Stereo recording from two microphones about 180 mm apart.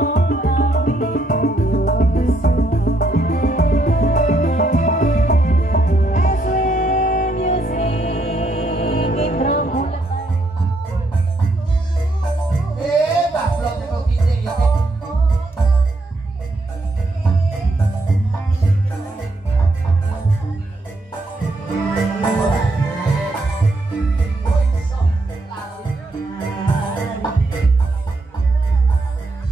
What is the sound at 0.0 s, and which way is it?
Music, 55° left (ahead or behind).